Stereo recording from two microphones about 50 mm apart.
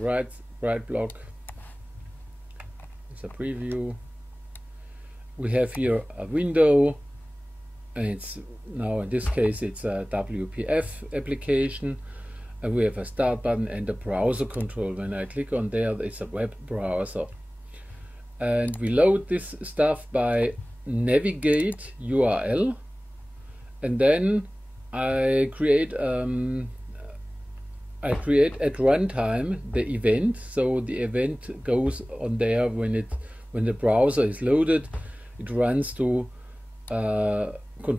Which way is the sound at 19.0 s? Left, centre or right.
Right.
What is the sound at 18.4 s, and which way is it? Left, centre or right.
Speech, right.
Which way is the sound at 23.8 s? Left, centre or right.
Right.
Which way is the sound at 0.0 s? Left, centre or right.
Right.